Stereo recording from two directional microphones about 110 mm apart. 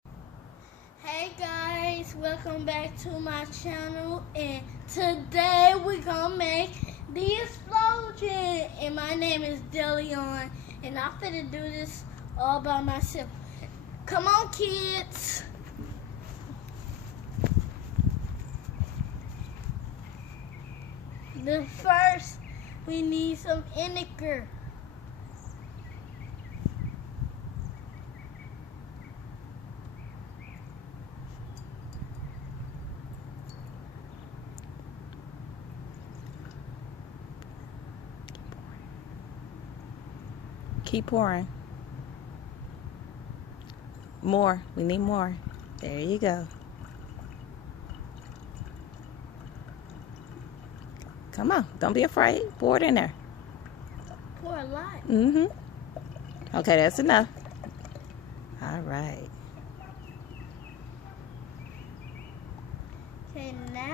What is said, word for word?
Hey guys, welcome back to my channel, and today we're gonna make the explosion. And my name is Deleon, and I'm finna do this all by myself. Come on, kids. The first, we need some vinegar. Keep pouring. More. We need more. There you go. Come on. Don't be afraid. Pour it in there. Pour a lot. Mm-hmm. Okay, that's enough. All right. Okay, now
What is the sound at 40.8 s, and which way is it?
Speech, 45° left (ahead or behind).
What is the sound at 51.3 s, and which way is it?
Speech, 40° left (ahead or behind).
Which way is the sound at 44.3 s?
45° left (ahead or behind).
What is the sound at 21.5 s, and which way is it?
A child's voice, 25° left (ahead or behind).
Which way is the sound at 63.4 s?
15° left (ahead or behind).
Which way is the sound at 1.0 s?
20° left (ahead or behind).